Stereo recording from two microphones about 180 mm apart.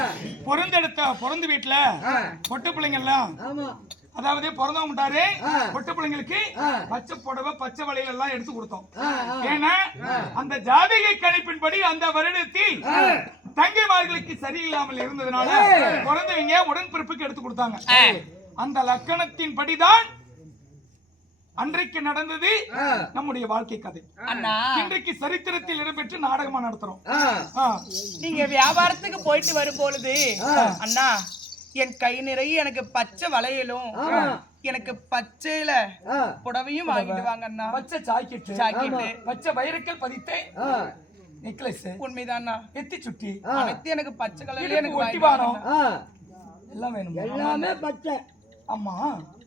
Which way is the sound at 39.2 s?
15° left (ahead or behind).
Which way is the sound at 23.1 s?
15° right (ahead or behind).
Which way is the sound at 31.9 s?
10° right (ahead or behind).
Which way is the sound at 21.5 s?
15° right (ahead or behind).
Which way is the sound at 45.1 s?
10° left (ahead or behind).